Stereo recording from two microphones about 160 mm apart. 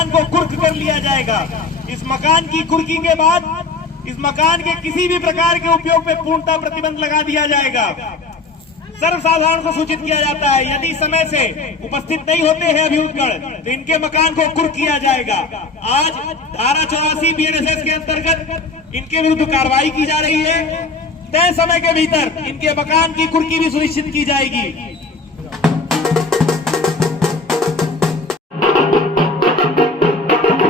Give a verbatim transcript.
को कुर्क कर लिया जाएगा। इस मकान की कुर्की के बाद इस मकान के किसी भी प्रकार के उपयोग पे पूर्णतः प्रतिबंध लगा दिया जाएगा। सर्वसाधारण को सूचित किया जाता है, यदि समय से उपस्थित नहीं होते हैं अभियुक्तगण तो इनके मकान को कुर्क किया जाएगा। आज धारा चौरासी बीएनएसएस के अंतर्गत इनके विरुद्ध कार्रवाई की जा रही है। तय समय के भीतर इनके मकान की कुर्की भी सुनिश्चित की जाएगी।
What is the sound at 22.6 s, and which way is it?
A man's voice, 90° left.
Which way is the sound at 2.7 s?
45° left (ahead or behind).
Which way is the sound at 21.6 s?
40° left (ahead or behind).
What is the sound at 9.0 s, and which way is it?
A man's voice, 45° left (ahead or behind).